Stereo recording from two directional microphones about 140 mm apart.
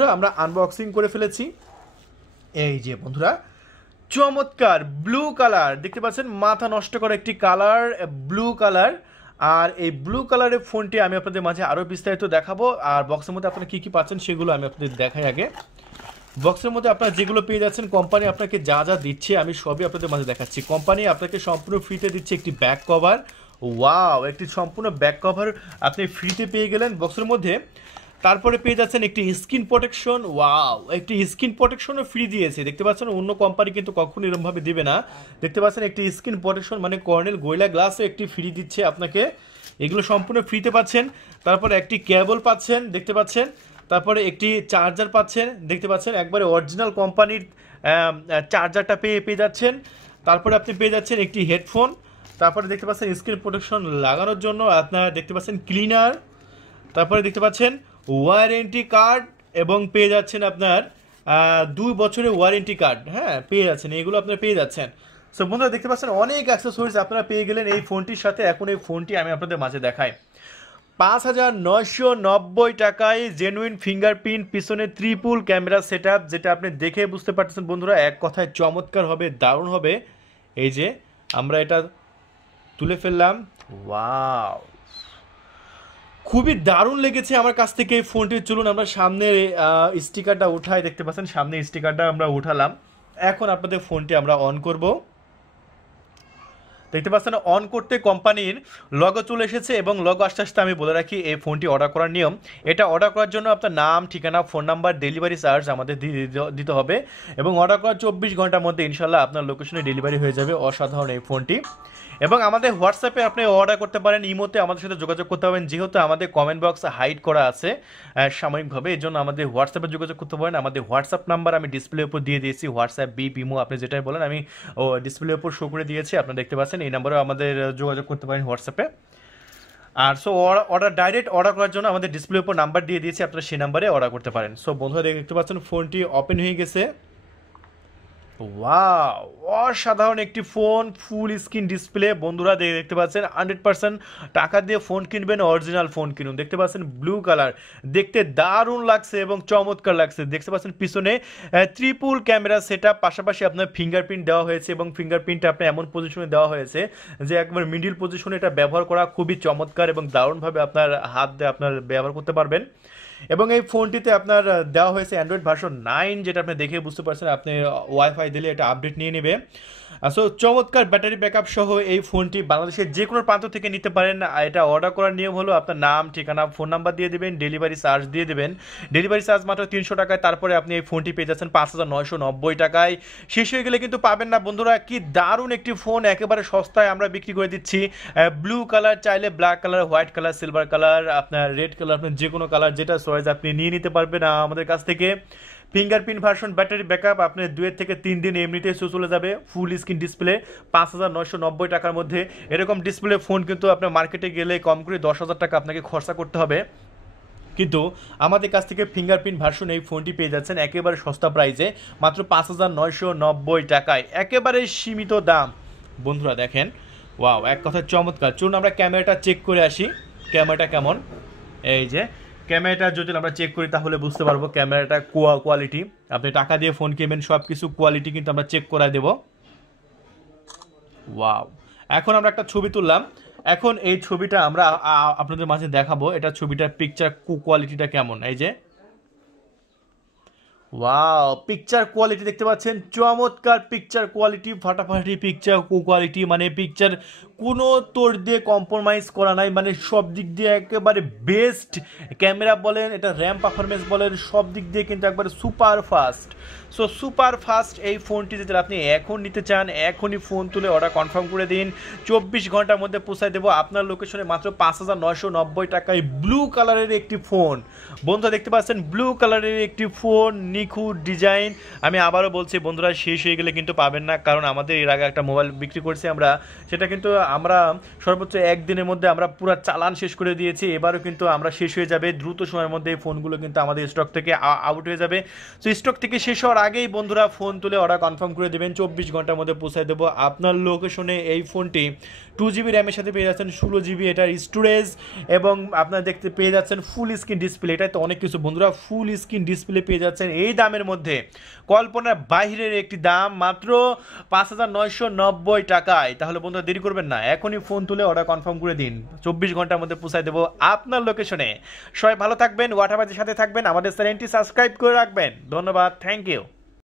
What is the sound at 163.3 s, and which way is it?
A man's voice, 30° right (ahead or behind).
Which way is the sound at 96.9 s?
20° right (ahead or behind).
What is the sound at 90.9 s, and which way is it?
Speech, 5° right (ahead or behind).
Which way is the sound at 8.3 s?
30° right (ahead or behind).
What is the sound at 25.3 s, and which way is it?
Speech, 5° right (ahead or behind).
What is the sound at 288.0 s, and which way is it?
A man's voice, 30° right (ahead or behind).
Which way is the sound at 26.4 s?
30° right (ahead or behind).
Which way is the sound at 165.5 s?
10° right (ahead or behind).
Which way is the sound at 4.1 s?
10° right (ahead or behind).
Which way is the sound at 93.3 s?
40° right (ahead or behind).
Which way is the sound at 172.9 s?
10° right (ahead or behind).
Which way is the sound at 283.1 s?
25° right (ahead or behind).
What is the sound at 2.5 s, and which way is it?
Speech, 25° right (ahead or behind).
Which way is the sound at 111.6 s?
15° right (ahead or behind).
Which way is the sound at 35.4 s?
30° right (ahead or behind).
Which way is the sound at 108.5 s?
20° right (ahead or behind).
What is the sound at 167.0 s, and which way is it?
Speech, 35° right (ahead or behind).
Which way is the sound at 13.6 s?
35° right (ahead or behind).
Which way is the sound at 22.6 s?
50° right (ahead or behind).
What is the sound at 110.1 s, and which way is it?
Speech, 30° right (ahead or behind).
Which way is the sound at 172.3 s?
30° right (ahead or behind).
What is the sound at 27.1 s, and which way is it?
Speech, 45° right (ahead or behind).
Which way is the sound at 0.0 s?
30° right (ahead or behind).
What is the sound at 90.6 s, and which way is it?
Speech, 30° right (ahead or behind).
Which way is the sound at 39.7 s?
50° right (ahead or behind).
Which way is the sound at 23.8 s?
25° right (ahead or behind).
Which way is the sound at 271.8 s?
5° left (ahead or behind).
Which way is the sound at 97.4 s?
5° left (ahead or behind).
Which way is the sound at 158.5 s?
10° right (ahead or behind).